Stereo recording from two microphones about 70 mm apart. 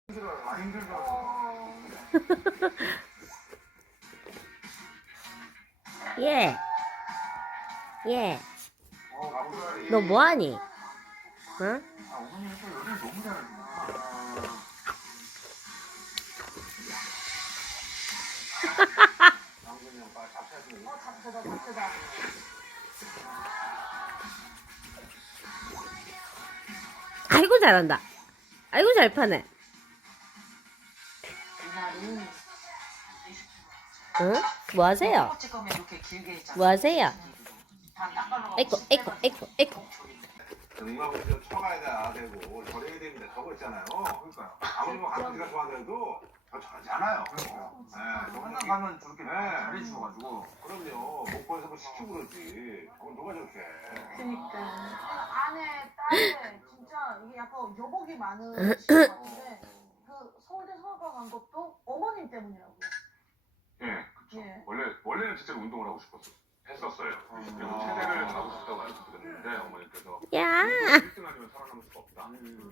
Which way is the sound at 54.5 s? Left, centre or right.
Centre.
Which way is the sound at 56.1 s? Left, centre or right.
Centre.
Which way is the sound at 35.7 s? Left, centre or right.
Right.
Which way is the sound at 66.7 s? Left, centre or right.
Centre.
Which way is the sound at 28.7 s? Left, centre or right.
Right.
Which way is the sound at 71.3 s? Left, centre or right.
Right.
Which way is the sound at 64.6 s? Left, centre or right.
Centre.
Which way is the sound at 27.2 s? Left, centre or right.
Right.